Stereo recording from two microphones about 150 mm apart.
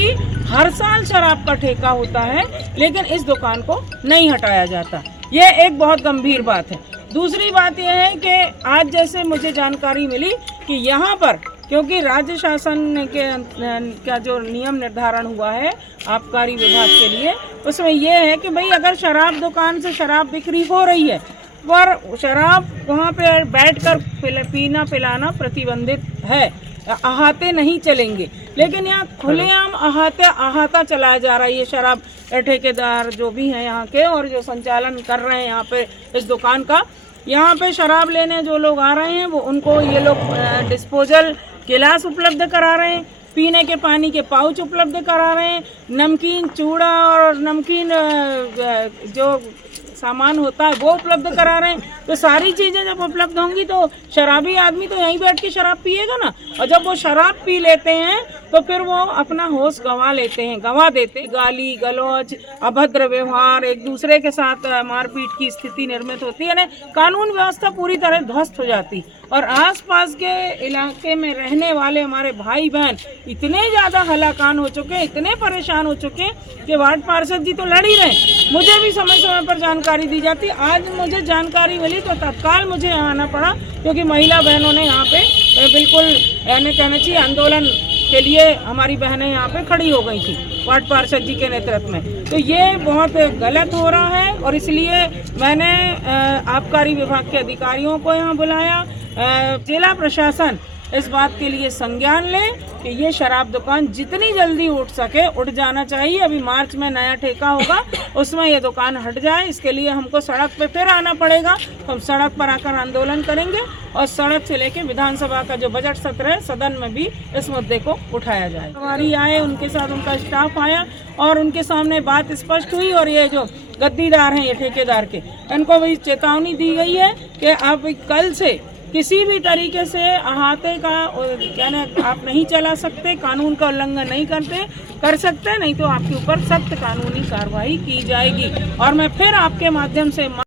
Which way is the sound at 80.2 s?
40° right (ahead or behind).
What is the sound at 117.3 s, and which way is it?
Speech, 25° right (ahead or behind).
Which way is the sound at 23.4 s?
15° right (ahead or behind).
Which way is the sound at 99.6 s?
15° right (ahead or behind).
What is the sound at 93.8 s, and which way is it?
A woman's voice, 25° right (ahead or behind).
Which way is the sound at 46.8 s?
25° right (ahead or behind).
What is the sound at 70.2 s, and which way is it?
Speech, 25° right (ahead or behind).